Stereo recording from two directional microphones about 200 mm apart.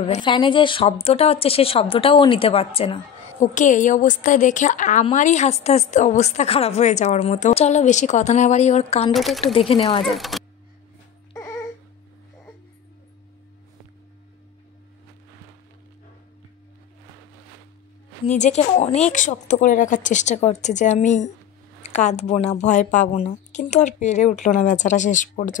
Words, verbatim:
ফ্যানে যে শব্দটা হচ্ছে সেই শব্দটাও ও নিতে পারছে না। ওকে এই অবস্থায় দেখে আমারই হাসতে হাসতে অবস্থা খারাপ হয়ে যাওয়ার মতো। চলো বেশি কথা না বাড়ি ওর কাণ্ডটা একটু দেখে নেওয়া যাক। নিজেকে অনেক শক্ত করে রাখার চেষ্টা করছে যে আমি কাঁদবো না, ভয় পাবো না, কিন্তু আর পেরে উঠলো না বেচারা শেষ পর্যন্ত।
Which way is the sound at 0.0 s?
25° left (ahead or behind).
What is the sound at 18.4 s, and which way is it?
Speech, 35° left (ahead or behind).